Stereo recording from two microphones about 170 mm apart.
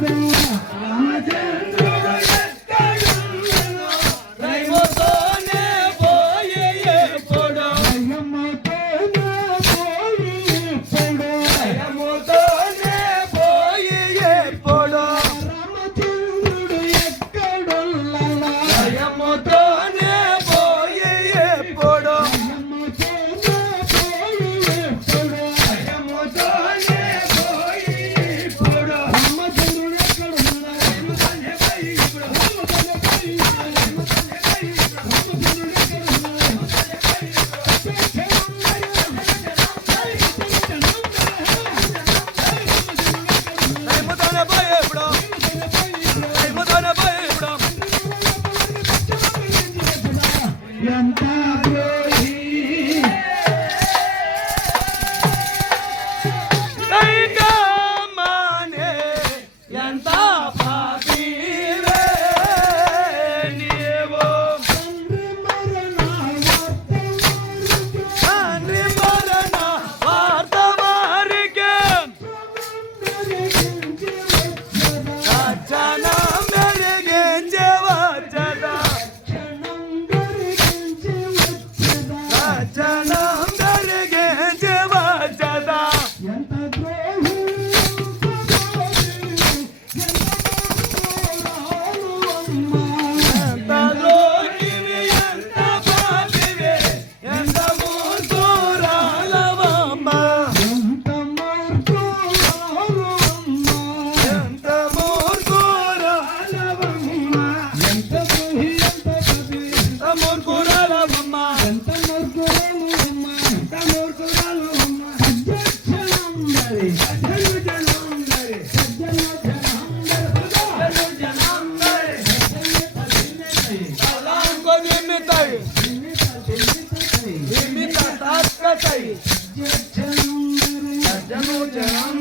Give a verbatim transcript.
Jano Janam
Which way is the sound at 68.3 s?
25° right (ahead or behind).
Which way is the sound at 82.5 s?
25° right (ahead or behind).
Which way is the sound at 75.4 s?
30° right (ahead or behind).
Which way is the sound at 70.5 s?
20° right (ahead or behind).